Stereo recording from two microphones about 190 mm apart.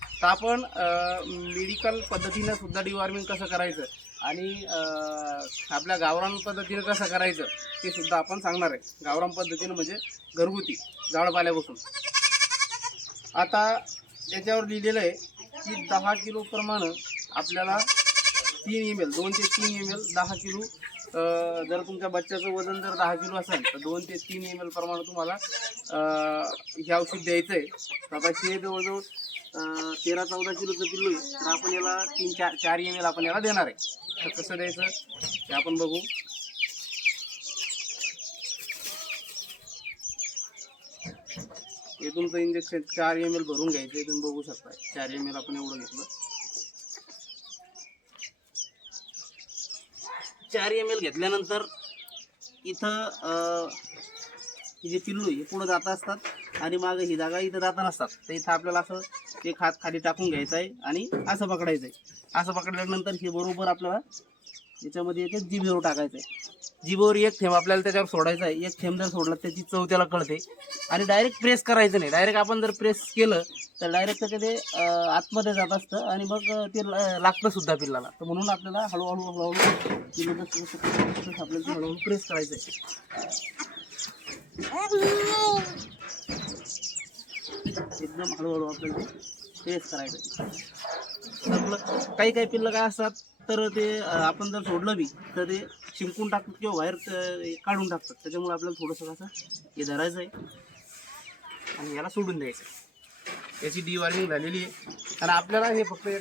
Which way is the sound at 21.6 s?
Centre (ahead or behind).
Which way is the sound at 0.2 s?
5° right (ahead or behind).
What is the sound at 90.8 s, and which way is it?
Bird, 50° right (ahead or behind).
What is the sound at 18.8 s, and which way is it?
A man's voice, 5° right (ahead or behind).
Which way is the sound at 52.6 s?
5° left (ahead or behind).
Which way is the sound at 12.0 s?
15° right (ahead or behind).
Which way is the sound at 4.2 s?
10° left (ahead or behind).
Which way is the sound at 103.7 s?
5° right (ahead or behind).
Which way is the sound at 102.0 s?
Centre (ahead or behind).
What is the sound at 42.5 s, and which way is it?
Speech, 5° right (ahead or behind).